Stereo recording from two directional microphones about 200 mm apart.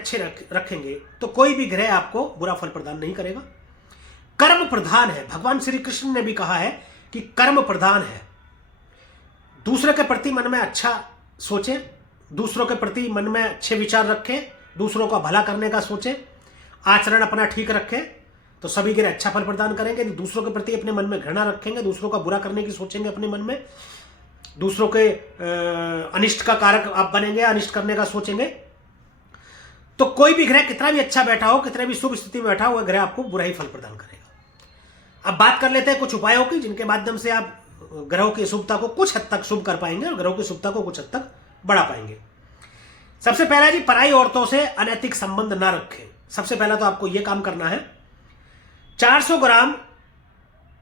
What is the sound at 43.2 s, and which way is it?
Speech, 15° left (ahead or behind).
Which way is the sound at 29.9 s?
20° left (ahead or behind).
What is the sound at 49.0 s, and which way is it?
A woman's voice, 15° left (ahead or behind).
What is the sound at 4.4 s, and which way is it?
A man's voice, 20° left (ahead or behind).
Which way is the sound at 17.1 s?
15° left (ahead or behind).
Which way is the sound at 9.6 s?
15° left (ahead or behind).